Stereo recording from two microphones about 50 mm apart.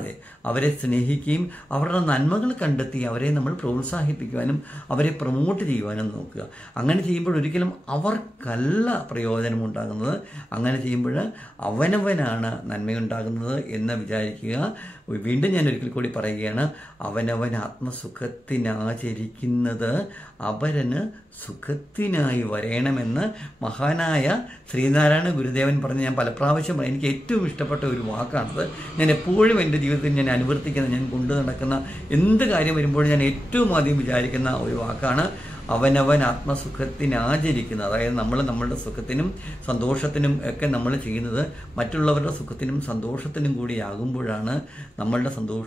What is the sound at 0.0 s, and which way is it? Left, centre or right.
Speech, left.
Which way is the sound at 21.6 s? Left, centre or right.
Left.